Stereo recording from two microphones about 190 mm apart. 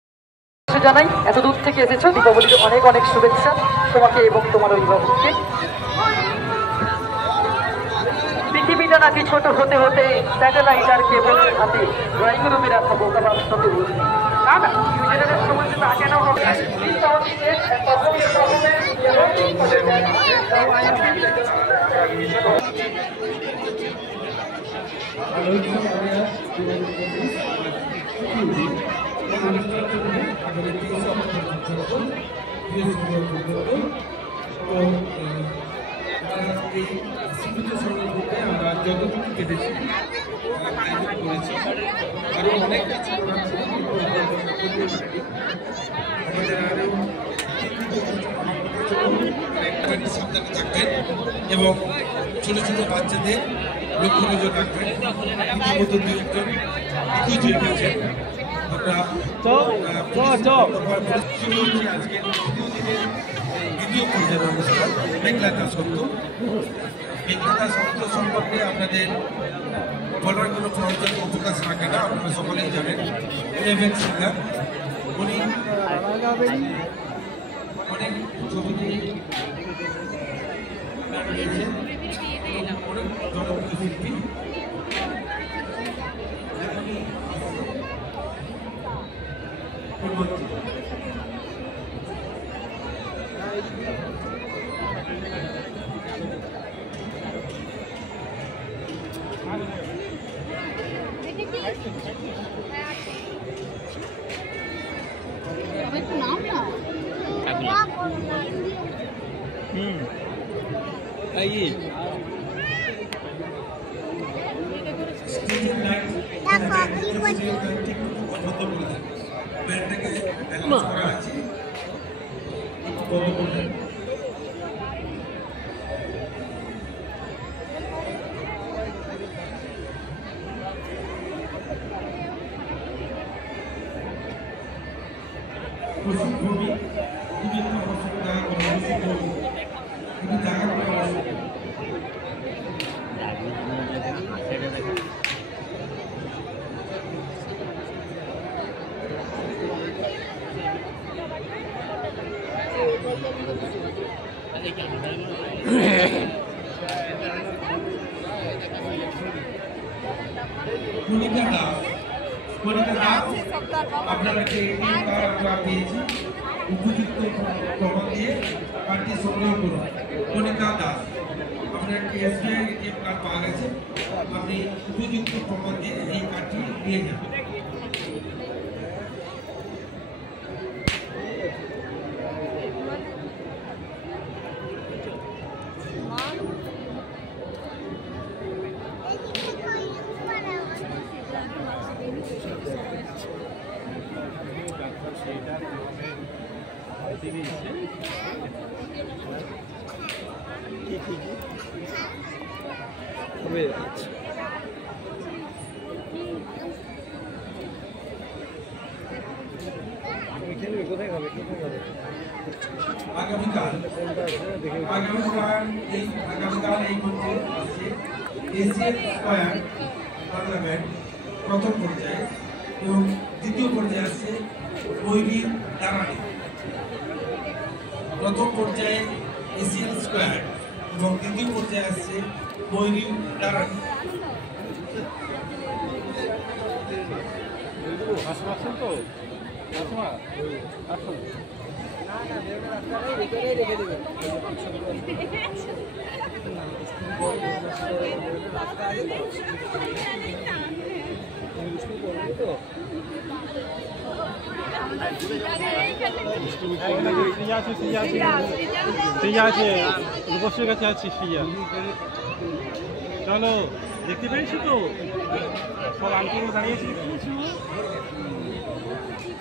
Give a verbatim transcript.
জানাই এত দূর থেকে এসেছো, দীপাবলির অনেক অনেক শুভেচ্ছা তোমাকে এবং তোমার অভিভাবককে। পৃথিবীটা নাকি ছোট হতে হতে স্যাটেলাইট আর কেবলের হাতে ড্রয়িং রুমে রাখা বোকা বাচ্চাতে বলছে না না কেন হবে আমরা যতটুকু কেটেছি করেছি আরো অনেকটা সাবধানে থাকবেন এবং ছোট ছোট বাচ্চাদের লক্ষ্য নজর রাখবেন। ইতিমধ্যে দু একজন নিখোঁজ হয়ে গেছে। আমরা শুরু হচ্ছে আজকে দ্বিতীয় পর্যায়ের অনুষ্ঠান মেঘলাটা সত্য। মেঘলাটা সত্য সম্পর্কে আপনাদের বলার কোনো প্রয়োজন অবকাশ রাখে না, আপনারা সকলেই জানেন। ইলেভেন সিঙ্গার উনি অনেক ছবিতে অনেক জনপ্রিয় শিল্পী। হুম आइए পশুভূমি বিভিন্ন অবস্থা কণিকা দাস কণিকা দাস আপনাদেরকে আমরা পেয়েছি উপযুক্ত প্রমাণ দিয়ে কার্ডটি সংগ্রহ করুন। কণিকা দাস আপনাকে এসবিআই এটিএম কার্ড পাওয়া গেছে, আপনি উপযুক্ত প্রমাণ দিয়ে এই কার্ডটি নিয়ে যান। আগামীকাল আগামীকাল এই আগামীকাল এই মঞ্চে আসছে এশিয়ান স্কয়ার পার্লামেন্ট প্রথম পর্যায়ে এবং দ্বিতীয় পর্যায়ে আসছে ময়ূরীর দাঁড়ানি। প্রথম পর্যায়ে এশিয়ান স্কয়ার এবং দ্বিতীয় পর্যায়ে আসছে ময়ূরীর দাঁড়ানি। বসের কাছে আছি সিয়া, চলো দেখতে পেয়েছি তো সব আঙ্কেল দাঁড়িয়েছি।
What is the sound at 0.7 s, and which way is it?
Speech, 20° left (ahead or behind).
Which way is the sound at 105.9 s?
20° right (ahead or behind).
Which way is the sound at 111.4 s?
50° left (ahead or behind).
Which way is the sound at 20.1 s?
35° left (ahead or behind).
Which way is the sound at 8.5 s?
5° left (ahead or behind).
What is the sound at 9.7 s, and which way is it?
Speech, 5° left (ahead or behind).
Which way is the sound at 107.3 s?
20° left (ahead or behind).